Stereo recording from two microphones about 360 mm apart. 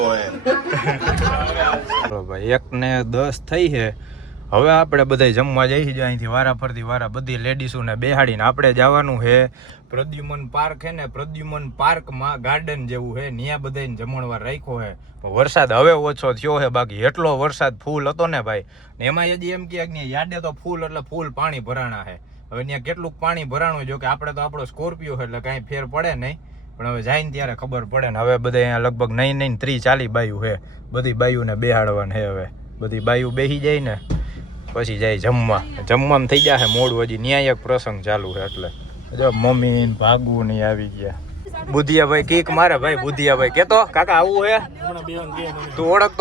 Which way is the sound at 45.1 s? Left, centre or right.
Centre.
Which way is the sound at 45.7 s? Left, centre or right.
Centre.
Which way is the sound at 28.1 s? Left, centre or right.
Centre.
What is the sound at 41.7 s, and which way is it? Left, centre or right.
Speech, centre.